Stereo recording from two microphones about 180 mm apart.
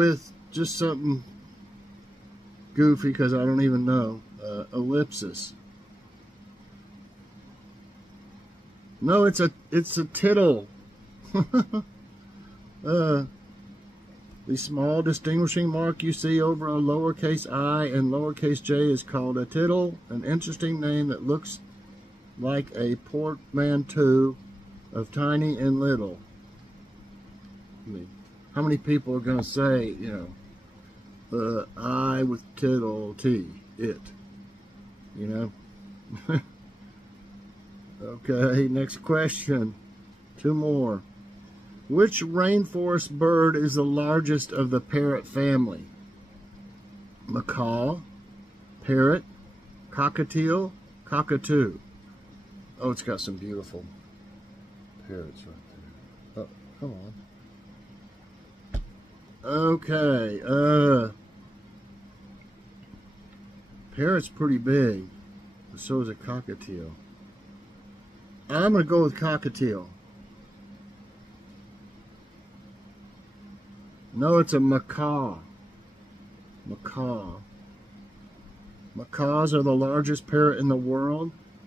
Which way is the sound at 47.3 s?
10° right (ahead or behind).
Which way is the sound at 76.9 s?
10° right (ahead or behind).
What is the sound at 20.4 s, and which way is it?
Speech, 15° right (ahead or behind).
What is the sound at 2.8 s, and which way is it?
Speech, 15° right (ahead or behind).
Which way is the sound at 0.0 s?
15° right (ahead or behind).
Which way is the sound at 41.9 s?
10° right (ahead or behind).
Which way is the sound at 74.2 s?
10° right (ahead or behind).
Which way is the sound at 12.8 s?
15° right (ahead or behind).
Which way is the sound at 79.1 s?
10° right (ahead or behind).